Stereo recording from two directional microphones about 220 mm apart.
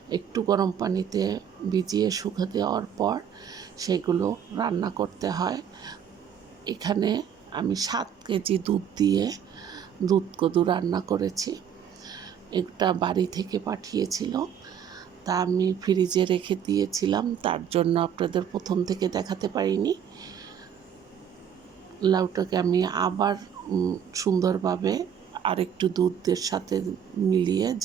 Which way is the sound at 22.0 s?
15° right (ahead or behind).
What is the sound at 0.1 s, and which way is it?
A woman's voice, 15° right (ahead or behind).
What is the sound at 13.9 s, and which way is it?
Speech, 15° right (ahead or behind).